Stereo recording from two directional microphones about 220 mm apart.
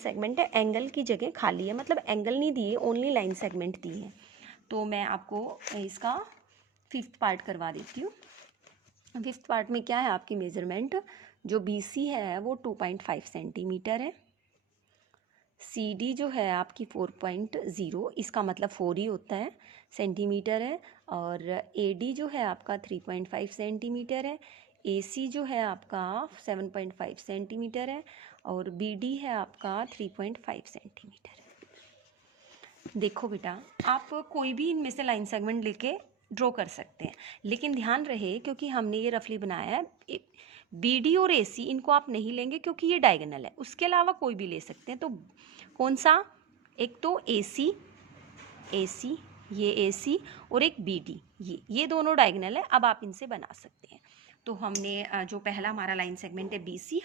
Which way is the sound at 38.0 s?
25° right (ahead or behind).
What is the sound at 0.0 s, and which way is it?
A woman's voice, 15° right (ahead or behind).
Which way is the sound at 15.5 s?
20° right (ahead or behind).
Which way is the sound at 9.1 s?
15° right (ahead or behind).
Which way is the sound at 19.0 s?
25° right (ahead or behind).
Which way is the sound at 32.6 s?
20° right (ahead or behind).